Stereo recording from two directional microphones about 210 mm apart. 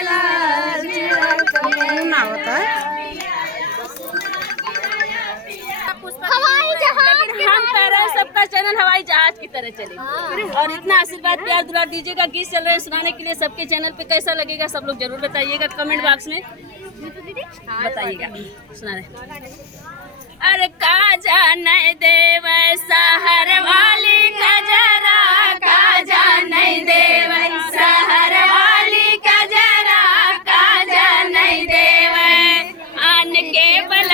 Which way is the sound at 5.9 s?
15° right (ahead or behind).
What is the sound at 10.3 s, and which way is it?
A woman's voice, centre (ahead or behind).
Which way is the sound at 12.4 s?
10° right (ahead or behind).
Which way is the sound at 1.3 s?
5° right (ahead or behind).